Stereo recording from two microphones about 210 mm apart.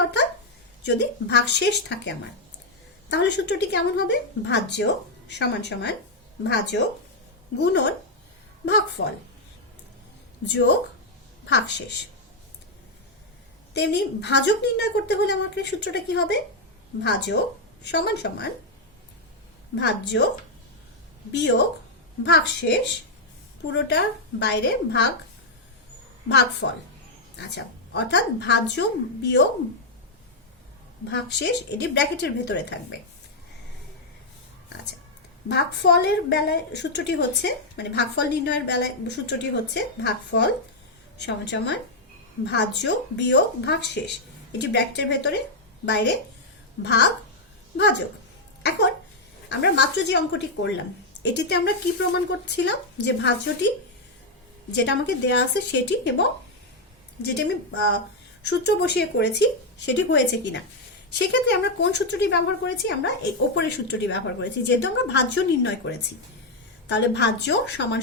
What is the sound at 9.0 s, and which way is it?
Speech, 55° left (ahead or behind).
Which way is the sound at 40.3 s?
65° left (ahead or behind).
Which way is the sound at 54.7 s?
55° left (ahead or behind).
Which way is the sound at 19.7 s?
55° left (ahead or behind).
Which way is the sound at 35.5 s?
55° left (ahead or behind).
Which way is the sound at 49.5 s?
55° left (ahead or behind).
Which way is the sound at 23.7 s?
55° left (ahead or behind).